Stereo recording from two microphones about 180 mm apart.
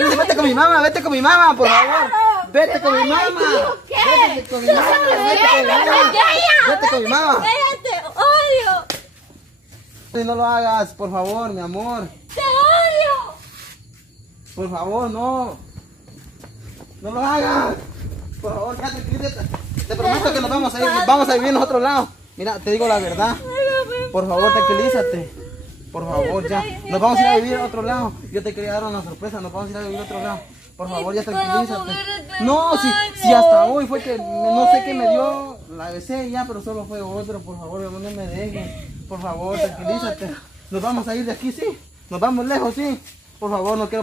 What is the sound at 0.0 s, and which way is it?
Speech, 10° left (ahead or behind).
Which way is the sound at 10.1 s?
20° right (ahead or behind).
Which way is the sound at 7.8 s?
25° left (ahead or behind).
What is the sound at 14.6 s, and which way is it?
Speech, 15° right (ahead or behind).